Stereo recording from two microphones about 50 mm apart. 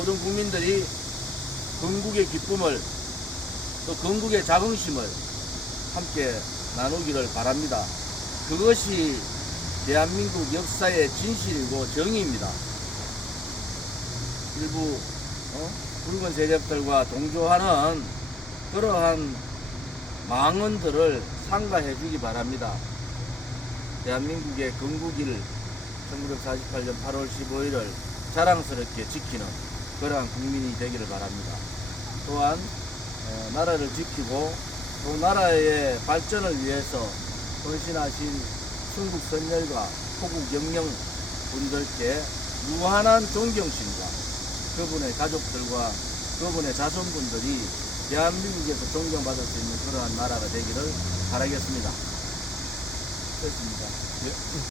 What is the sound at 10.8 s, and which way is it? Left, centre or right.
Speech, left.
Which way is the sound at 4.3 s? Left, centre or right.
Left.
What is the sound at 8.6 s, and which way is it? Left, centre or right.
Speech, left.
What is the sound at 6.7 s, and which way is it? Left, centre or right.
Speech, left.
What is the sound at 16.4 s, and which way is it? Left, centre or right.
Speech, left.